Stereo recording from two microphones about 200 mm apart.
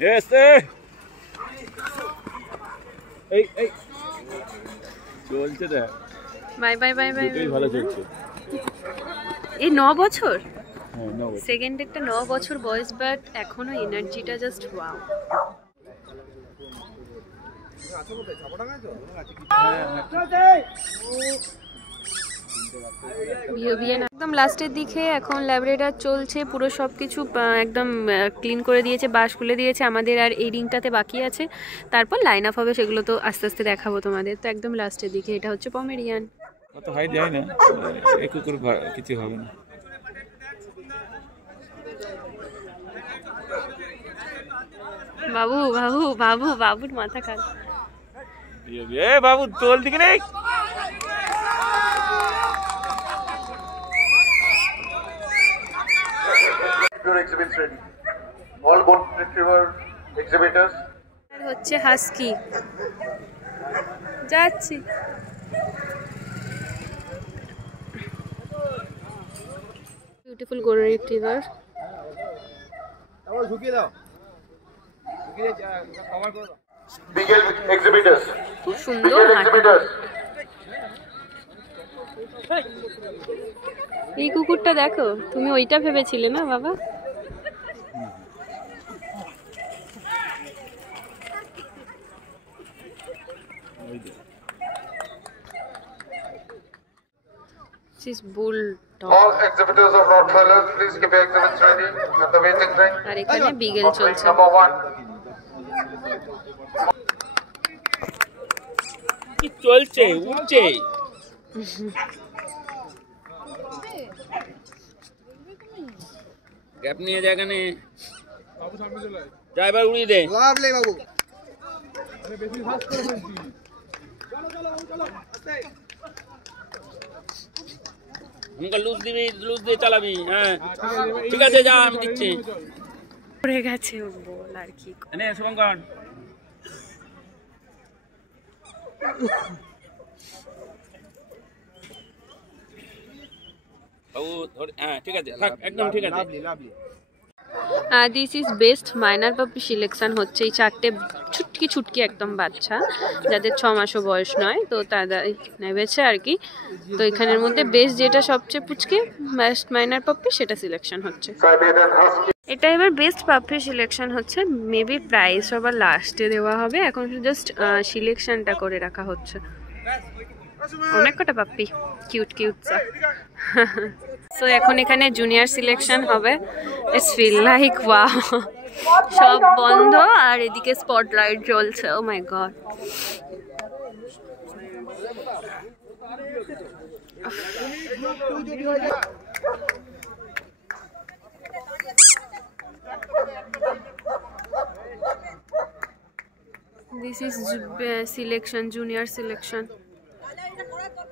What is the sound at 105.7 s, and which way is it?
Chatter, 45° right (ahead or behind).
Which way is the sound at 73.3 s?
60° right (ahead or behind).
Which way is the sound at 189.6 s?
60° right (ahead or behind).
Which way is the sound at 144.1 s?
45° right (ahead or behind).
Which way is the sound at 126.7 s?
40° left (ahead or behind).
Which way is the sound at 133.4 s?
5° right (ahead or behind).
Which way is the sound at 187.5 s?
50° left (ahead or behind).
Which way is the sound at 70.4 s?
Centre (ahead or behind).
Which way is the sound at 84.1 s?
20° right (ahead or behind).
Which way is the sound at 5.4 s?
45° left (ahead or behind).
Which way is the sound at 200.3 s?
50° left (ahead or behind).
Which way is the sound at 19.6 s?
55° right (ahead or behind).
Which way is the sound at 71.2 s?
25° right (ahead or behind).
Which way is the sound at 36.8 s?
60° right (ahead or behind).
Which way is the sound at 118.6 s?
55° left (ahead or behind).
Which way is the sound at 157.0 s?
5° right (ahead or behind).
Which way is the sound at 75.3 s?
50° right (ahead or behind).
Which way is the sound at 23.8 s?
20° right (ahead or behind).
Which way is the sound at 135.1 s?
60° right (ahead or behind).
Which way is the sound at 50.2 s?
5° left (ahead or behind).